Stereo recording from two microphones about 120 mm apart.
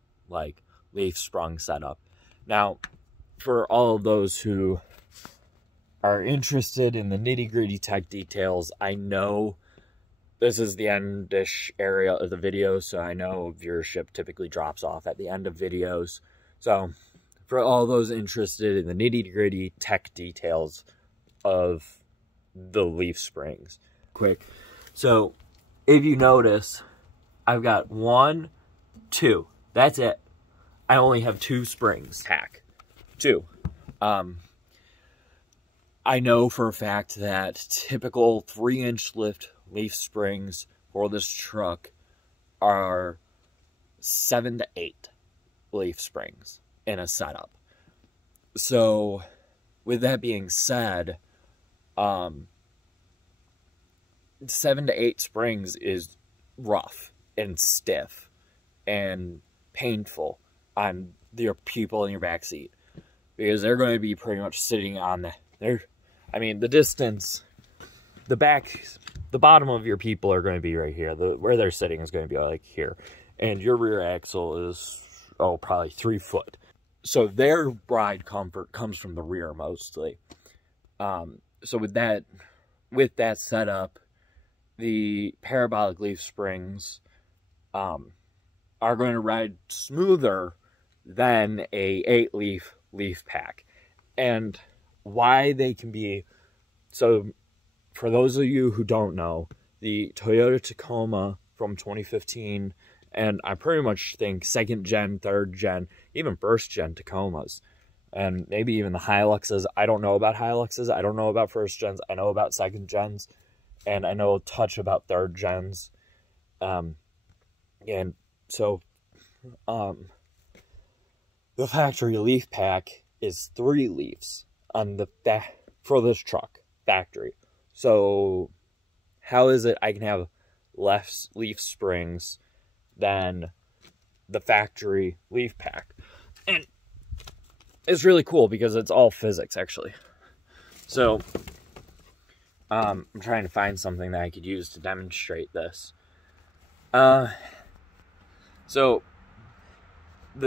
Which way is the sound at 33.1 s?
30° right (ahead or behind).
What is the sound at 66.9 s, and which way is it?
Speech, 25° right (ahead or behind).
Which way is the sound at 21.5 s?
20° right (ahead or behind).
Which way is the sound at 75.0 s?
35° right (ahead or behind).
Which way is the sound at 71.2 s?
80° right.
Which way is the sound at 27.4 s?
20° right (ahead or behind).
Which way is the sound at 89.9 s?
10° right (ahead or behind).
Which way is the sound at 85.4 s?
10° right (ahead or behind).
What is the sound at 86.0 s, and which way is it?
Speech, 15° right (ahead or behind).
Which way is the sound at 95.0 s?
15° right (ahead or behind).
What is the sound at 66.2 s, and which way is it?
Speech, 10° right (ahead or behind).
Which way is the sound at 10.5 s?
10° right (ahead or behind).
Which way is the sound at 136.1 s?
Centre (ahead or behind).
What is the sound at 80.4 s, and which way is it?
Speech, 15° right (ahead or behind).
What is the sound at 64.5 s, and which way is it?
Speech, 15° right (ahead or behind).